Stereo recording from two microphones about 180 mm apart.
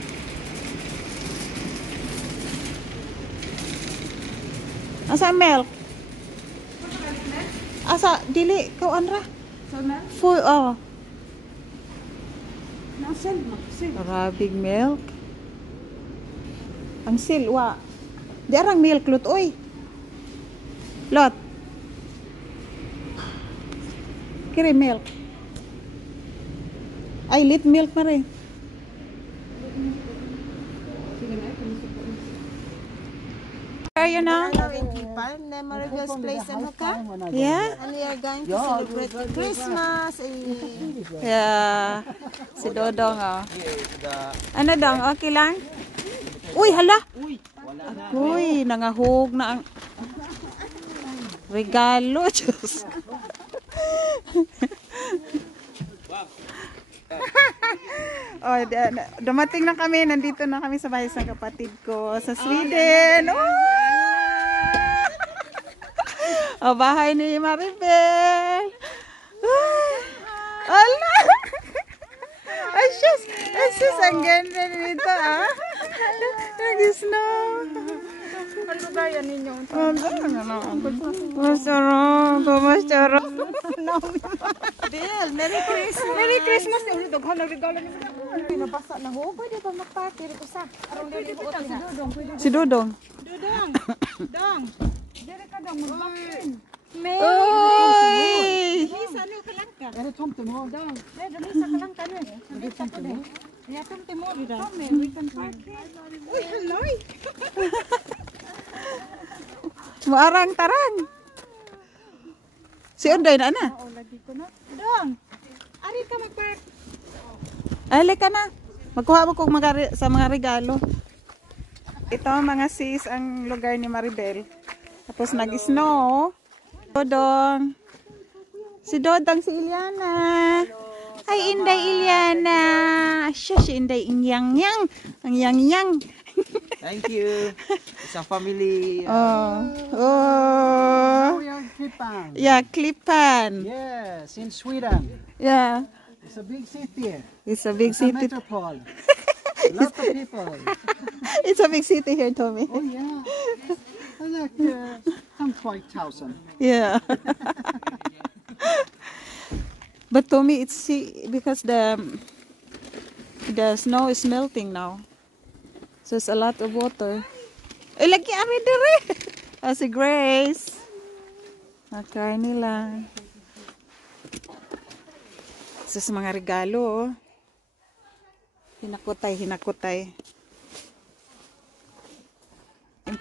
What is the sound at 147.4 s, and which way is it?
Speech, 10° right (ahead or behind).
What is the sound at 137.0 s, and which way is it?
A child's voice, centre (ahead or behind).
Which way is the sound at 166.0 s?
20° left (ahead or behind).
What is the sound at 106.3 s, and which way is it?
Speech, 65° right (ahead or behind).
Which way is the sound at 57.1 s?
10° left (ahead or behind).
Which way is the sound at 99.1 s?
55° right (ahead or behind).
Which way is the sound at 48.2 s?
5° left (ahead or behind).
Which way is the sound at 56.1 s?
40° left (ahead or behind).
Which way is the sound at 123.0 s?
10° left (ahead or behind).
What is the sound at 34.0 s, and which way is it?
Speech, centre (ahead or behind).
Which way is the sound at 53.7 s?
20° left (ahead or behind).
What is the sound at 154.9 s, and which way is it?
A woman's voice, 5° left (ahead or behind).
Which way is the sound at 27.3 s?
25° left (ahead or behind).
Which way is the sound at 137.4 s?
Centre (ahead or behind).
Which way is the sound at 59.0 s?
5° left (ahead or behind).